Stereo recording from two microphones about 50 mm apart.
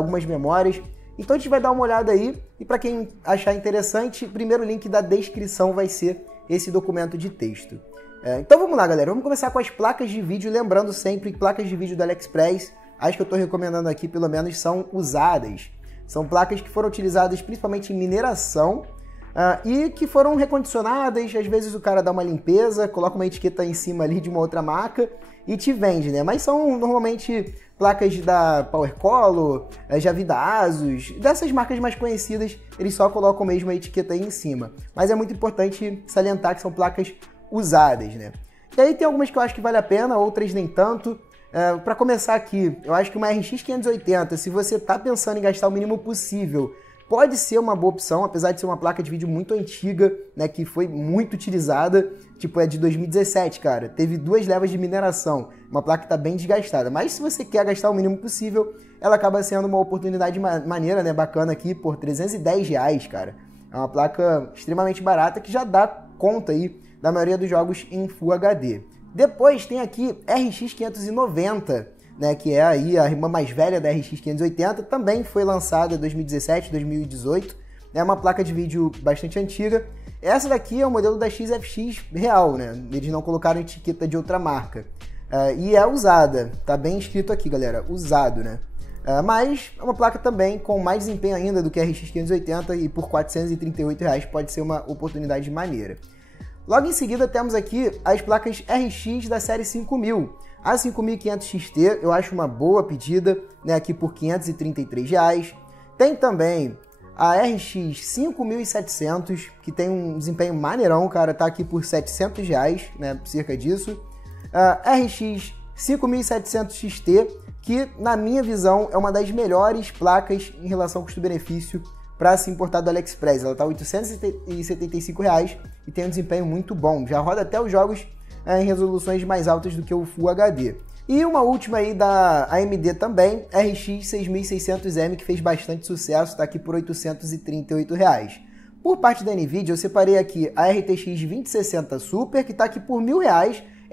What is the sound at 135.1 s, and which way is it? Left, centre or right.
Speech, left.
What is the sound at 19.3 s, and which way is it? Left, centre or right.
Speech, centre.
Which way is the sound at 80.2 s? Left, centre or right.
Centre.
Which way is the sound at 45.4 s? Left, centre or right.
Left.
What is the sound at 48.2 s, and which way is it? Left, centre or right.
Speech, centre.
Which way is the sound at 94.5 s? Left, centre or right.
Centre.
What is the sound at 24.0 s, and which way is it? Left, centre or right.
Speech, centre.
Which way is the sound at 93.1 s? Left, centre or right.
Left.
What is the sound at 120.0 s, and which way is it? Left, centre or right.
A woman's voice, centre.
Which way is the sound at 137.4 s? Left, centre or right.
Centre.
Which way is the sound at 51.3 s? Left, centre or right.
Centre.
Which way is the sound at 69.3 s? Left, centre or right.
Centre.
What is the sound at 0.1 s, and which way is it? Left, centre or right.
Speech, centre.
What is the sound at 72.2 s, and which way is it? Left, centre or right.
Speech, centre.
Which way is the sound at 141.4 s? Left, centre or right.
Centre.